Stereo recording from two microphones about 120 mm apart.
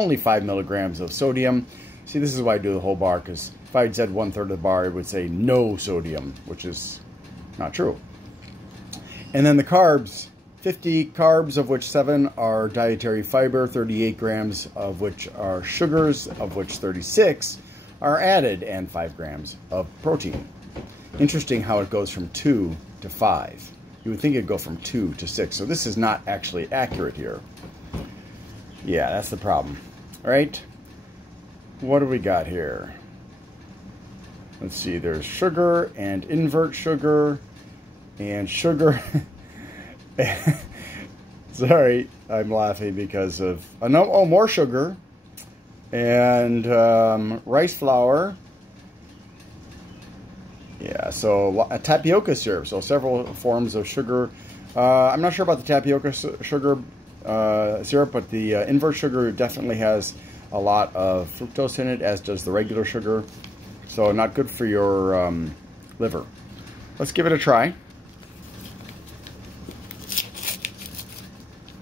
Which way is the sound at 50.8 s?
15° right (ahead or behind).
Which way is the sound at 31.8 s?
20° right (ahead or behind).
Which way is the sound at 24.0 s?
25° right (ahead or behind).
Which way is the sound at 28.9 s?
20° right (ahead or behind).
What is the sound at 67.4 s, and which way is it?
Speech, 15° right (ahead or behind).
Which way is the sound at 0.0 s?
25° right (ahead or behind).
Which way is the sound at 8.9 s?
20° right (ahead or behind).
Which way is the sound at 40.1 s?
20° right (ahead or behind).